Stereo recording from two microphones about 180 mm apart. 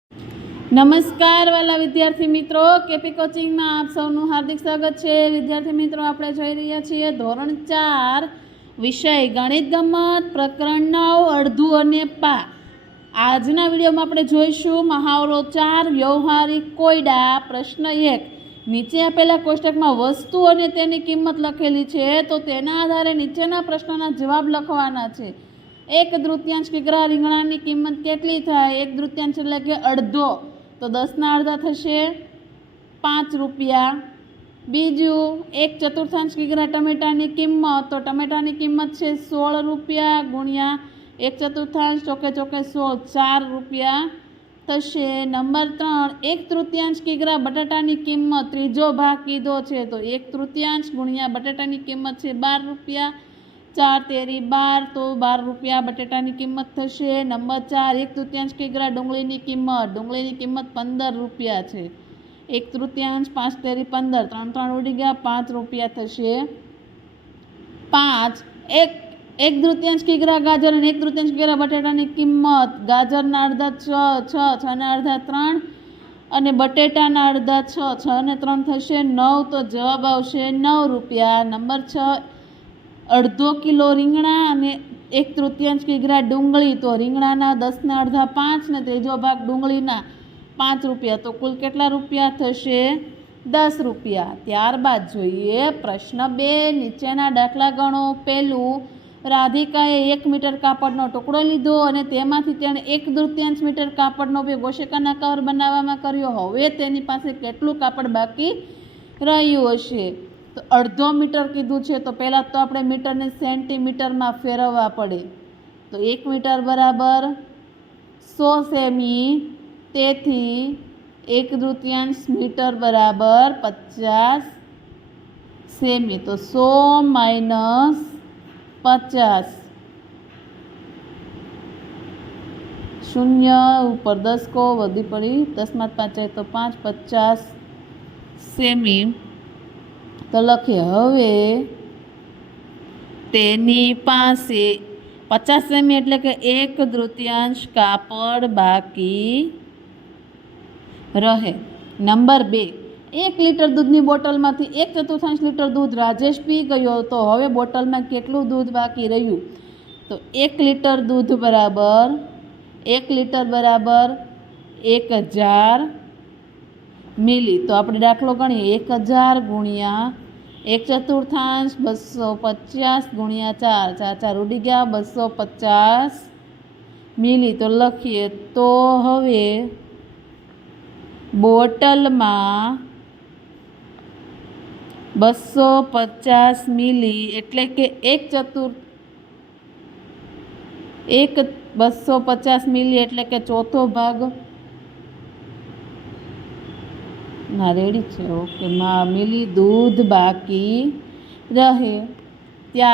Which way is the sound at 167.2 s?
25° right (ahead or behind).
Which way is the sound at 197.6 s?
25° right (ahead or behind).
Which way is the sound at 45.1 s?
25° right (ahead or behind).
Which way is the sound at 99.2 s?
25° right (ahead or behind).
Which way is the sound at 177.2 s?
20° right (ahead or behind).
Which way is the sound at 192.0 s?
20° right (ahead or behind).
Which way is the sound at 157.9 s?
25° right (ahead or behind).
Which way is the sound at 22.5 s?
30° right (ahead or behind).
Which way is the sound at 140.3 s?
25° right (ahead or behind).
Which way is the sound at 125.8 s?
25° right (ahead or behind).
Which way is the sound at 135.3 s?
25° right (ahead or behind).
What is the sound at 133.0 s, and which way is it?
A woman's voice, 20° right (ahead or behind).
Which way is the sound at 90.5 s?
30° right (ahead or behind).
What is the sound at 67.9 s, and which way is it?
Speech, 30° right (ahead or behind).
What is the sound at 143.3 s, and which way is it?
A woman's voice, 35° right (ahead or behind).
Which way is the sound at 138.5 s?
35° right (ahead or behind).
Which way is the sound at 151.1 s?
25° right (ahead or behind).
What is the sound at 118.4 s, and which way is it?
A woman's voice, 20° right (ahead or behind).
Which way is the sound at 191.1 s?
25° right (ahead or behind).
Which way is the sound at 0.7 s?
30° right (ahead or behind).